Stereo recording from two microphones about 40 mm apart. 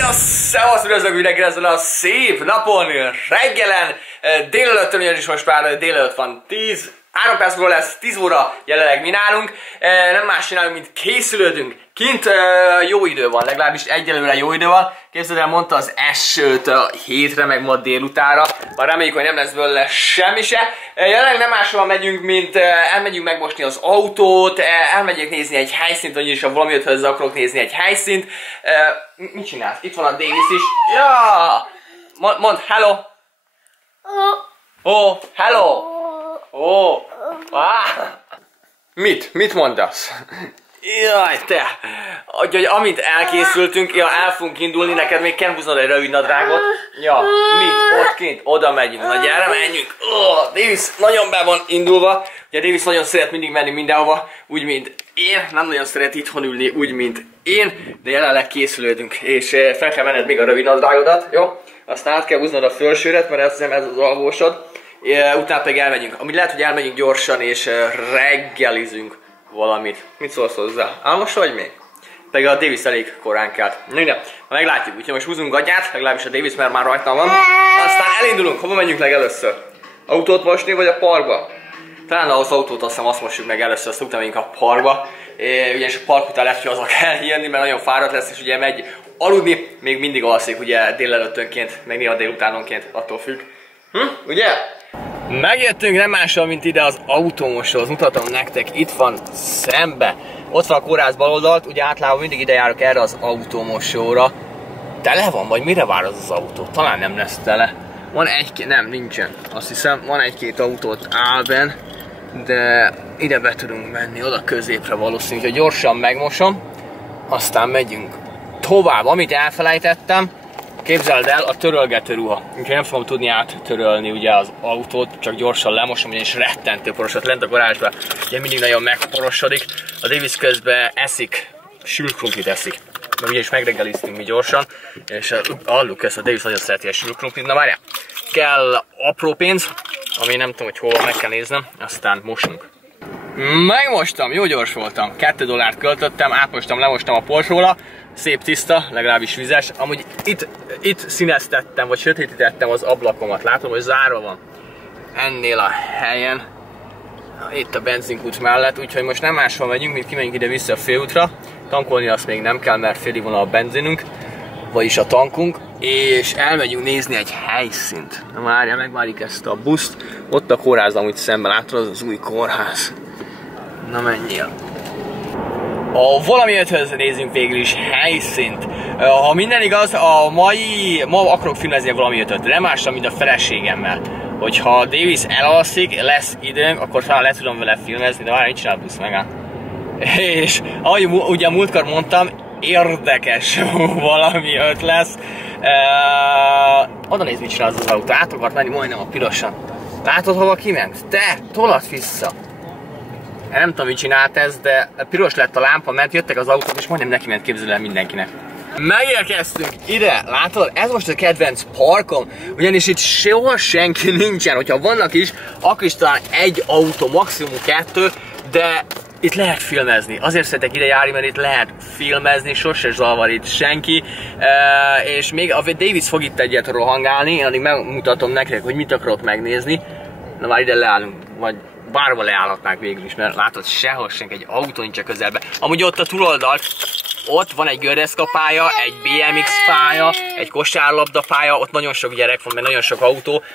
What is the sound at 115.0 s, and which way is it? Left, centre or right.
Speech, centre.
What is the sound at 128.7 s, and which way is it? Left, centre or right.
Speech, centre.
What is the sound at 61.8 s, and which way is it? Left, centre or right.
Speech, centre.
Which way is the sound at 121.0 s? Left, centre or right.
Centre.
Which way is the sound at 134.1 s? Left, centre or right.
Centre.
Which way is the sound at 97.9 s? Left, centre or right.
Right.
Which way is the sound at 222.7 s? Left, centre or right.
Centre.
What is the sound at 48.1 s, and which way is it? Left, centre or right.
Speech, centre.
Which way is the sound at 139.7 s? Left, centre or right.
Right.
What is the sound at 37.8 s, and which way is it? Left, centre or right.
Speech, centre.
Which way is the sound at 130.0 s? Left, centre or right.
Centre.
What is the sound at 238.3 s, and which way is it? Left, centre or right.
Speech, centre.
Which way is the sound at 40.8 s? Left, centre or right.
Right.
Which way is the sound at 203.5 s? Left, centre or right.
Centre.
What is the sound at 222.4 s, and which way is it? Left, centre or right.
Speech, left.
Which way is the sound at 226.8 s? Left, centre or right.
Right.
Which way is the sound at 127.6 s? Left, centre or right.
Centre.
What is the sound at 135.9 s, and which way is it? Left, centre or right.
Speech, centre.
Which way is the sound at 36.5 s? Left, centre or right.
Right.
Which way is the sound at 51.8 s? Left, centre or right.
Left.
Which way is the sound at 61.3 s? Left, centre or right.
Left.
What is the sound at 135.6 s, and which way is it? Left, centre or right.
Speech, left.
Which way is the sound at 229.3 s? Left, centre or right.
Centre.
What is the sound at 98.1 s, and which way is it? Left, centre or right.
Speech, centre.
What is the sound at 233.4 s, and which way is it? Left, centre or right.
Speech, left.